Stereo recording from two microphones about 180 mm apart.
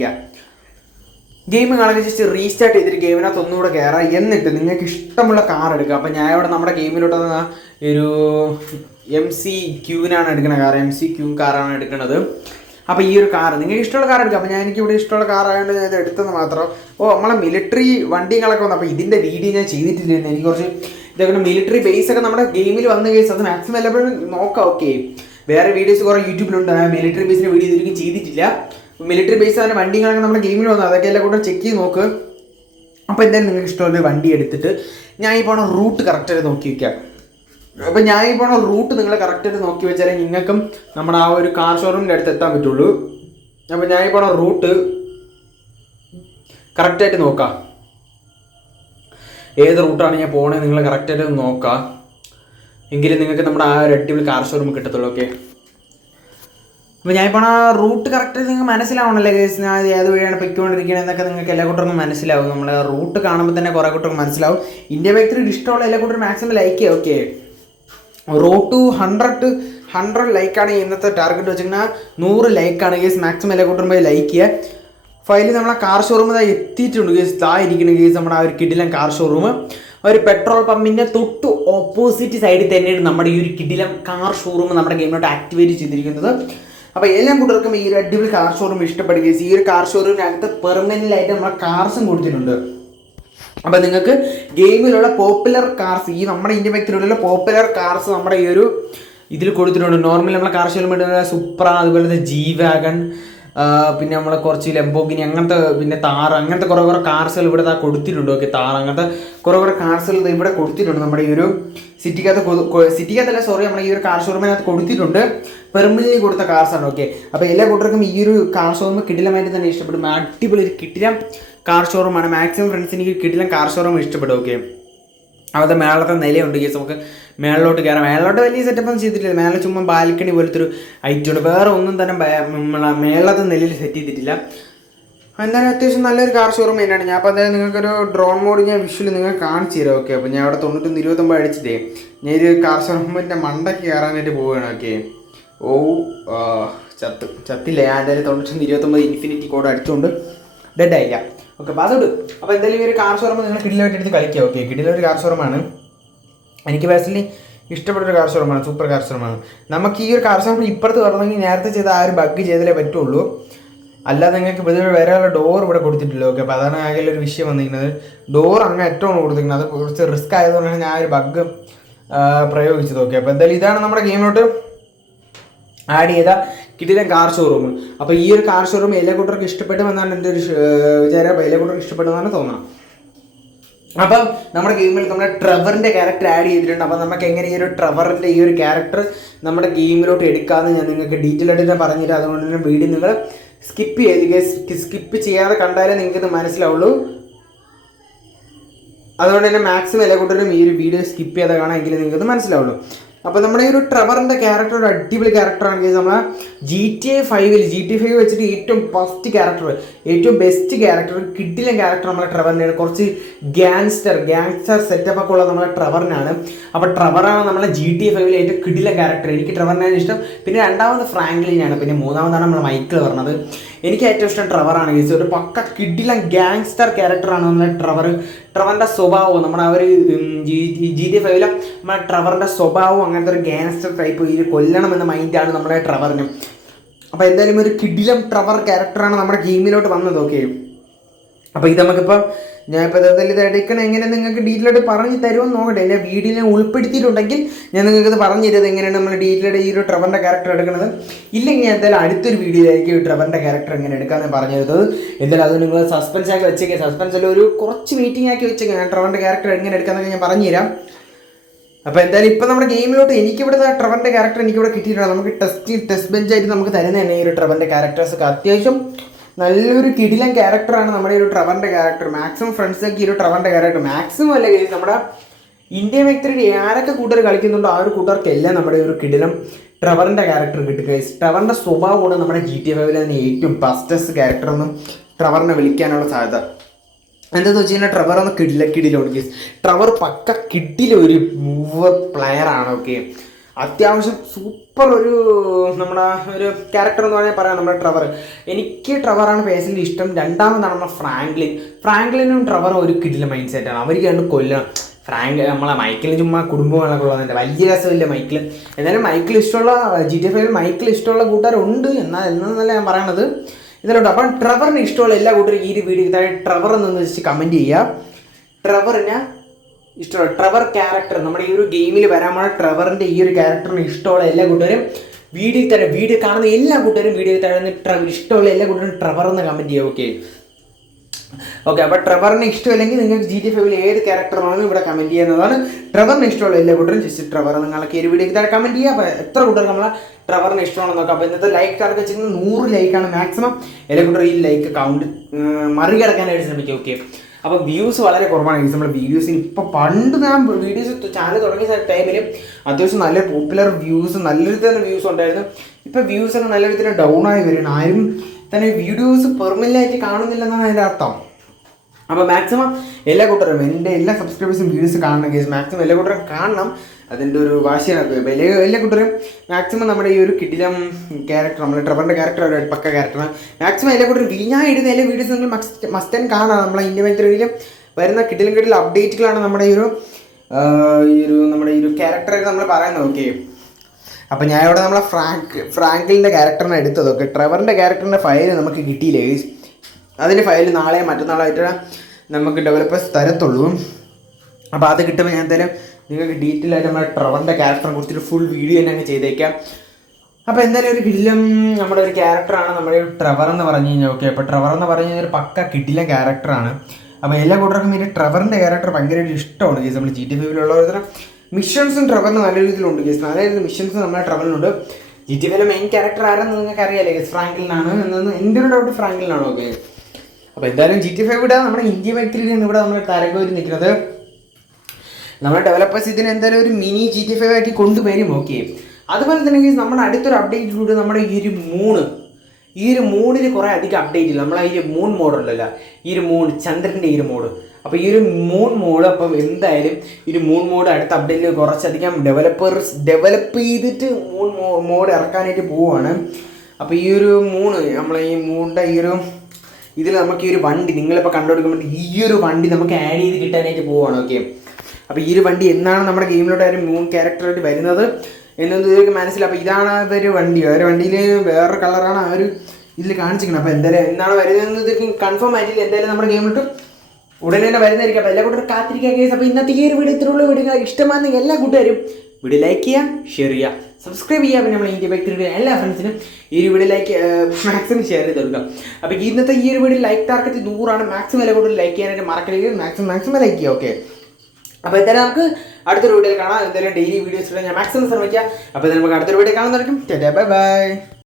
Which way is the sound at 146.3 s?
5° left (ahead or behind).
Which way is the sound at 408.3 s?
10° left (ahead or behind).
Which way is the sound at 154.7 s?
Centre (ahead or behind).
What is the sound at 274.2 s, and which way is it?
Speech, 10° right (ahead or behind).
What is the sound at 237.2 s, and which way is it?
Speech, 15° left (ahead or behind).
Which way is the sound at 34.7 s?
Centre (ahead or behind).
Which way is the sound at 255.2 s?
25° right (ahead or behind).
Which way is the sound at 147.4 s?
5° left (ahead or behind).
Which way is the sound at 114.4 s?
10° left (ahead or behind).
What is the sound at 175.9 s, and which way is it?
Speech, 10° right (ahead or behind).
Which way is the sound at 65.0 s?
10° left (ahead or behind).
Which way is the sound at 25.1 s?
Centre (ahead or behind).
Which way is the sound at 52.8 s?
Centre (ahead or behind).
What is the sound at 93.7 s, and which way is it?
A man's voice, centre (ahead or behind).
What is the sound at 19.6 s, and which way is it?
Speech, 20° right (ahead or behind).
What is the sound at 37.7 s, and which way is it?
A man's voice, 5° left (ahead or behind).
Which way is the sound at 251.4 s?
5° left (ahead or behind).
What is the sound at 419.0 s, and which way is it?
Speech, 5° left (ahead or behind).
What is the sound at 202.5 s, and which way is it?
Speech, 20° left (ahead or behind).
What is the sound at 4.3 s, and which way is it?
A woman's voice, 10° left (ahead or behind).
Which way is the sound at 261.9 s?
Centre (ahead or behind).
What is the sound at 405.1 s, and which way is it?
Speech, 35° right (ahead or behind).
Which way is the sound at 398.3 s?
15° right (ahead or behind).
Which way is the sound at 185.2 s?
5° left (ahead or behind).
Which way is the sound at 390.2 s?
5° right (ahead or behind).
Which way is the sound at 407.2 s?
15° right (ahead or behind).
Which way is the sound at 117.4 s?
20° right (ahead or behind).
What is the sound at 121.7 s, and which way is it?
Speech, 5° left (ahead or behind).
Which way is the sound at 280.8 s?
10° left (ahead or behind).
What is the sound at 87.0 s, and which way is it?
A woman's voice, 15° left (ahead or behind).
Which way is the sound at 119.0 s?
30° right (ahead or behind).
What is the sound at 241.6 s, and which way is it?
Speech, 10° left (ahead or behind).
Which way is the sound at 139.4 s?
5° left (ahead or behind).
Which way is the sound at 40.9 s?
10° left (ahead or behind).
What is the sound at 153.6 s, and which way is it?
Speech, 20° right (ahead or behind).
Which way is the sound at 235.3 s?
5° left (ahead or behind).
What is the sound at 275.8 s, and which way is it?
Speech, 20° right (ahead or behind).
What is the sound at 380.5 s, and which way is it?
Speech, 15° right (ahead or behind).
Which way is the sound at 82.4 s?
Centre (ahead or behind).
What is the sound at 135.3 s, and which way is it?
Speech, 5° left (ahead or behind).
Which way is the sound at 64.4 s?
25° left (ahead or behind).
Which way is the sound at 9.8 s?
5° left (ahead or behind).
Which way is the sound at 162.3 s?
Centre (ahead or behind).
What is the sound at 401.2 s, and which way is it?
Speech, 20° right (ahead or behind).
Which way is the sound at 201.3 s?
Centre (ahead or behind).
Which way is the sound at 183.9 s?
10° left (ahead or behind).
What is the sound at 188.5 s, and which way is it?
Speech, 10° left (ahead or behind).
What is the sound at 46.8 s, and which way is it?
Speech, 5° left (ahead or behind).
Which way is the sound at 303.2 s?
Centre (ahead or behind).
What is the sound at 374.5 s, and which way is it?
Speech, 5° right (ahead or behind).